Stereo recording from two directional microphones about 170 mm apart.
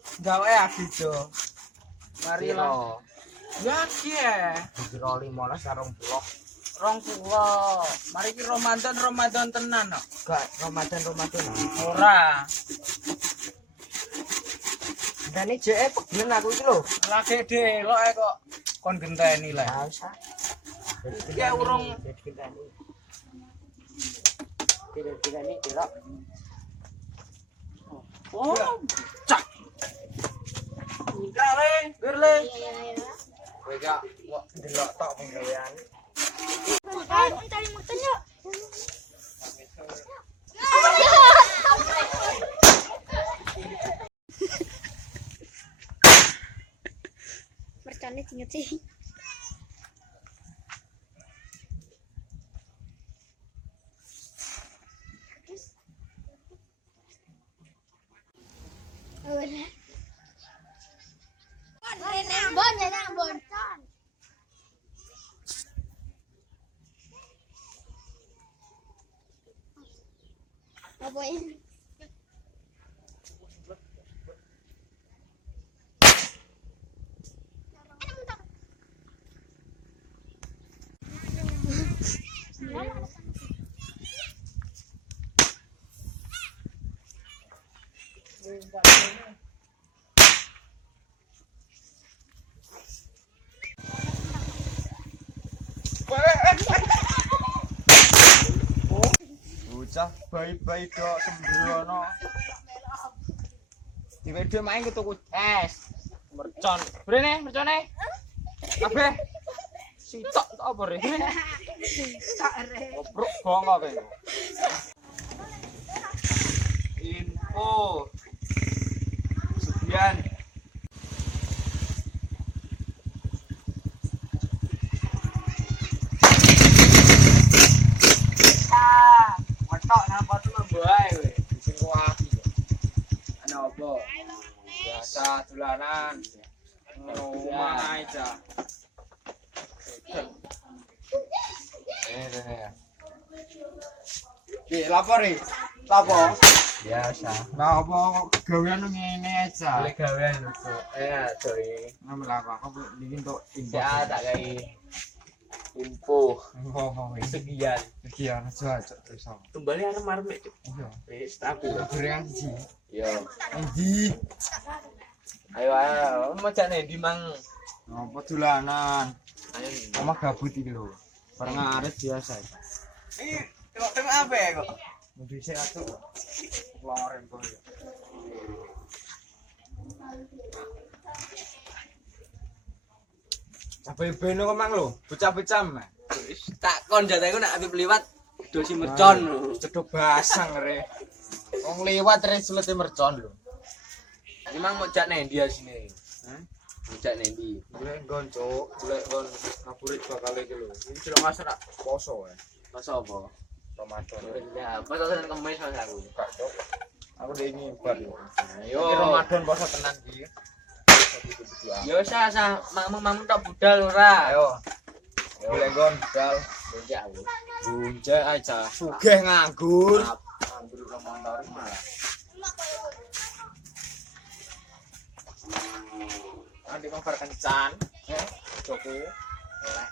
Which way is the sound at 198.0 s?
10° left (ahead or behind).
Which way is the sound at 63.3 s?
20° left (ahead or behind).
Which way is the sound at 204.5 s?
15° right (ahead or behind).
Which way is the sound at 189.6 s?
15° left (ahead or behind).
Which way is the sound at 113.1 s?
5° right (ahead or behind).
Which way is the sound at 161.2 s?
Centre (ahead or behind).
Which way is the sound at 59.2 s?
35° right (ahead or behind).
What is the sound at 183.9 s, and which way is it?
Speech, 10° left (ahead or behind).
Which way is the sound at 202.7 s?
10° right (ahead or behind).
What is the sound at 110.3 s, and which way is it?
Speech, 5° left (ahead or behind).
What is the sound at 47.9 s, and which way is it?
Speech, 25° left (ahead or behind).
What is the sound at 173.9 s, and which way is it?
A man's voice, 15° right (ahead or behind).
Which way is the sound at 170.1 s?
5° left (ahead or behind).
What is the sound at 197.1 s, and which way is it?
A man's voice, 5° right (ahead or behind).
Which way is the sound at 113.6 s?
10° left (ahead or behind).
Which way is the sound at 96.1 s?
10° left (ahead or behind).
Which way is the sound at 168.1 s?
15° left (ahead or behind).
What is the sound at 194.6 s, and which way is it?
A man's voice, 10° right (ahead or behind).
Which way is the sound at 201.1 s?
5° left (ahead or behind).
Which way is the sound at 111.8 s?
35° right (ahead or behind).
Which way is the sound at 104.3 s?
20° left (ahead or behind).